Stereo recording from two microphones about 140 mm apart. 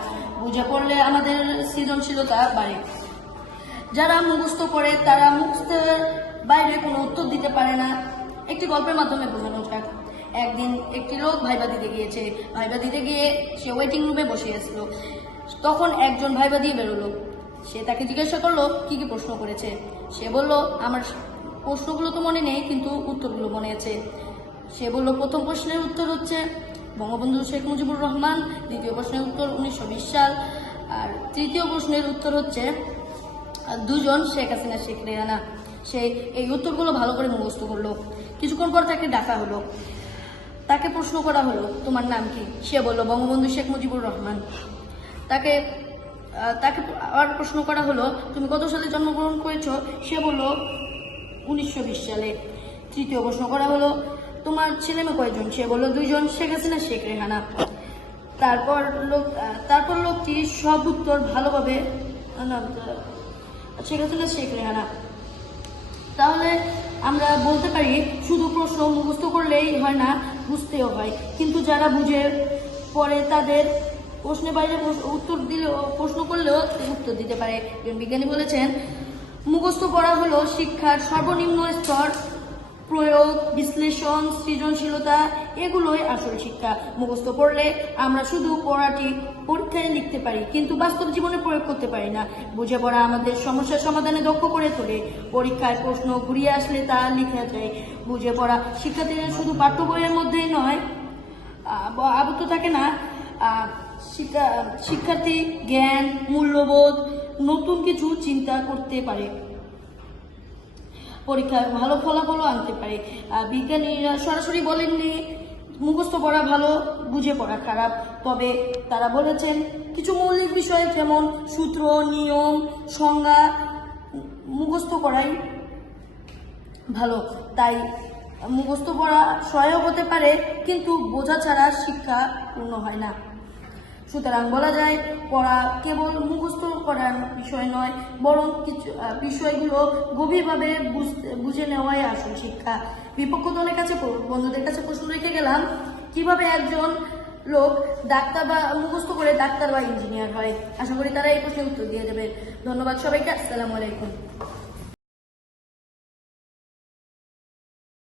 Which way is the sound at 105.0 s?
5° left (ahead or behind).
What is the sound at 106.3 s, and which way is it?
Music, centre (ahead or behind).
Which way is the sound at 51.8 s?
Centre (ahead or behind).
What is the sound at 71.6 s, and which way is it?
A woman's voice, 10° left (ahead or behind).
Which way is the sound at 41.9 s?
5° left (ahead or behind).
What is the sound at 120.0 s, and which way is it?
Mantra, 25° left (ahead or behind).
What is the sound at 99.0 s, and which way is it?
A woman's voice, 5° left (ahead or behind).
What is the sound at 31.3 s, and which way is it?
A woman's voice, 5° left (ahead or behind).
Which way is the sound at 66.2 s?
10° left (ahead or behind).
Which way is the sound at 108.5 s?
10° left (ahead or behind).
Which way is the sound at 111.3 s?
5° left (ahead or behind).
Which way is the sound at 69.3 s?
5° left (ahead or behind).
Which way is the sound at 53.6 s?
10° left (ahead or behind).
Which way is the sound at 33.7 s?
5° left (ahead or behind).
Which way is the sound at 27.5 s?
15° left (ahead or behind).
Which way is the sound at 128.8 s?
30° left (ahead or behind).